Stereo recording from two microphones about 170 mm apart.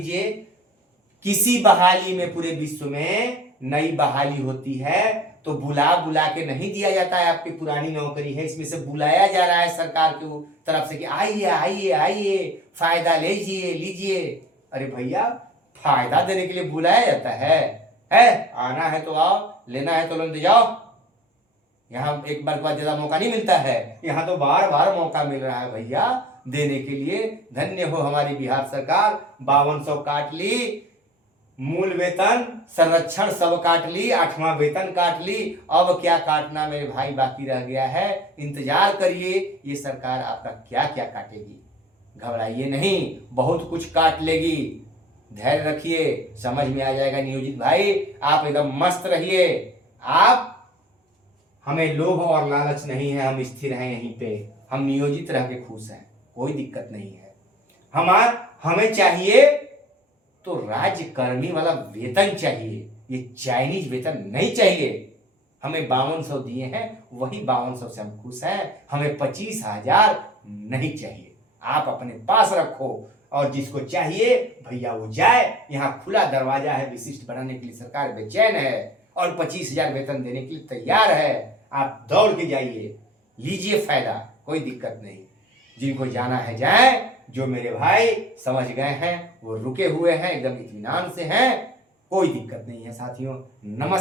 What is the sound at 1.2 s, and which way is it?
Speech, 15° right (ahead or behind).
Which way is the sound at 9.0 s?
10° right (ahead or behind).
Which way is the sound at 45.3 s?
15° right (ahead or behind).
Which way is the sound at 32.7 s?
15° right (ahead or behind).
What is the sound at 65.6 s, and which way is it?
Speech, 15° right (ahead or behind).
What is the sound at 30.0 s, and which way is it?
Speech, 10° right (ahead or behind).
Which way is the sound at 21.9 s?
15° right (ahead or behind).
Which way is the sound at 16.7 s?
10° right (ahead or behind).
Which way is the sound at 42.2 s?
15° right (ahead or behind).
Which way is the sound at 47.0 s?
15° right (ahead or behind).